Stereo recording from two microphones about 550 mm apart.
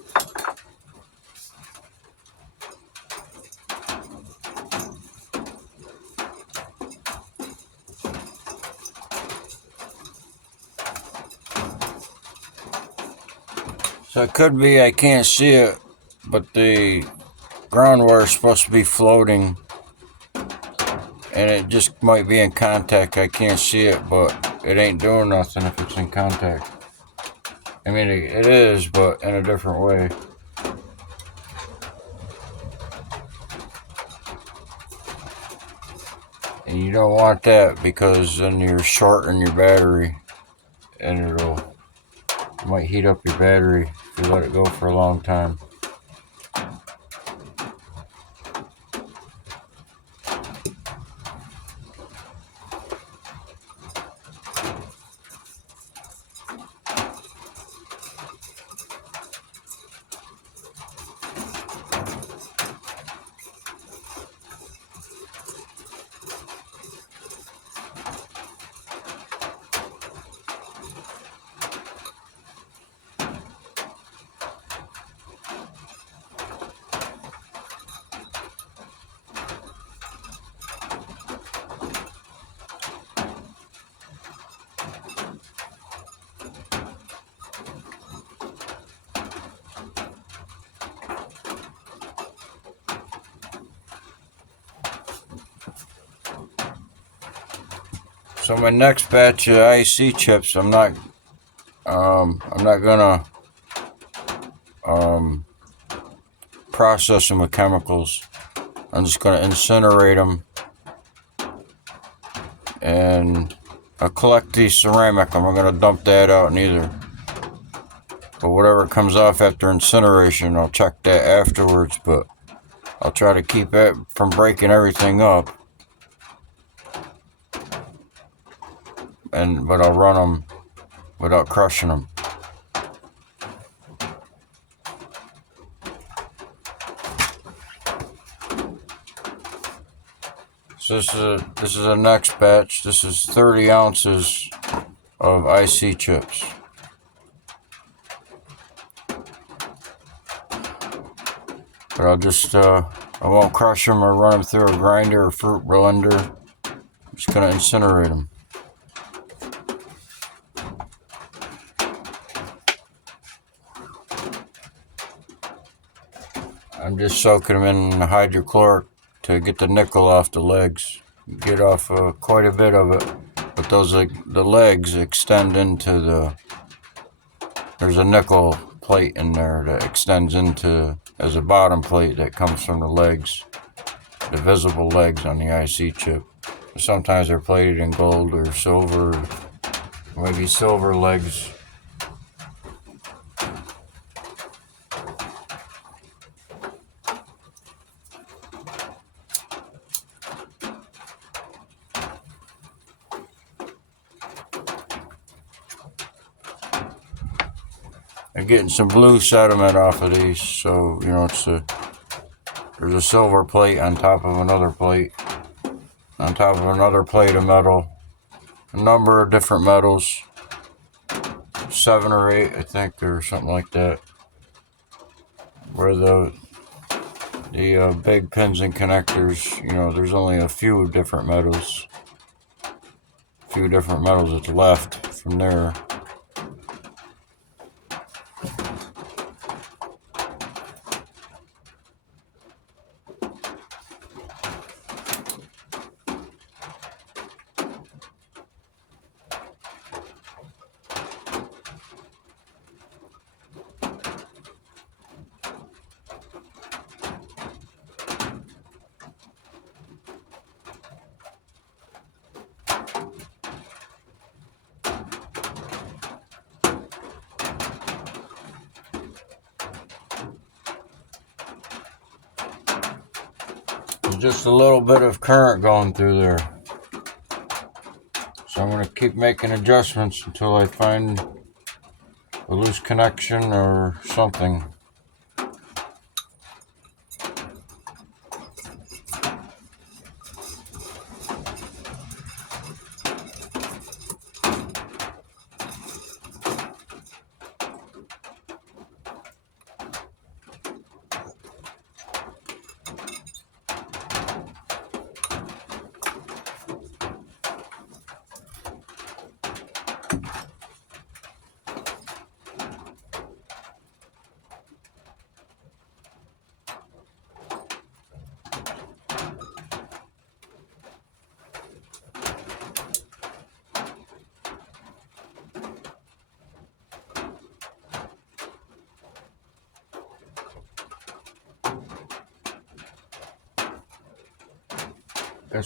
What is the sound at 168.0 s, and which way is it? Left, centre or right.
Speech, right.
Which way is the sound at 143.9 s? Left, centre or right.
Right.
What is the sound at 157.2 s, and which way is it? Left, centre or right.
Speech, right.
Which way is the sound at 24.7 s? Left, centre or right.
Right.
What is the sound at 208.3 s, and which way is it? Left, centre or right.
Speech, right.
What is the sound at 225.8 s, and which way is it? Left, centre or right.
Speech, right.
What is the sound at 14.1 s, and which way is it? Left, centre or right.
Speech, right.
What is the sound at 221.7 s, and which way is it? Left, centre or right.
Speech, right.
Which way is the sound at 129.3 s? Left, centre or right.
Right.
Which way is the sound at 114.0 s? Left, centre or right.
Right.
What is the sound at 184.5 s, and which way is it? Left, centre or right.
Speech, right.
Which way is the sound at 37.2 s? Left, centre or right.
Right.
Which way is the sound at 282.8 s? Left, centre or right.
Right.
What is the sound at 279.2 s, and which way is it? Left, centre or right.
Speech, right.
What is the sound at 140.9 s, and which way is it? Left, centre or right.
Speech, right.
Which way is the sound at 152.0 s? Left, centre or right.
Right.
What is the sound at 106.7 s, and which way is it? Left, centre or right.
Speech, right.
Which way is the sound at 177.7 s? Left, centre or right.
Right.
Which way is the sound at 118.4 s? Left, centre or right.
Right.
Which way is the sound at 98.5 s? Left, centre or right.
Right.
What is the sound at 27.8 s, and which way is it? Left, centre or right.
Speech, right.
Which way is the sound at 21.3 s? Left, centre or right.
Right.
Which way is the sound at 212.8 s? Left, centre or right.
Right.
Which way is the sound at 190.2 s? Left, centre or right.
Right.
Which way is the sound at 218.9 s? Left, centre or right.
Right.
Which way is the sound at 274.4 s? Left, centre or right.
Right.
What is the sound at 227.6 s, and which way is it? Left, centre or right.
Speech, right.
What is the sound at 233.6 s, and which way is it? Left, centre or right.
Speech, right.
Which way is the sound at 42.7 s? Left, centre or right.
Right.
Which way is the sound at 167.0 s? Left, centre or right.
Right.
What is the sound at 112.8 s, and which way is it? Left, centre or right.
Typing, right.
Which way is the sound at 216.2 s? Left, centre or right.
Right.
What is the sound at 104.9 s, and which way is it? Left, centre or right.
Speech, right.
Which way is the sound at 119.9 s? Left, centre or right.
Right.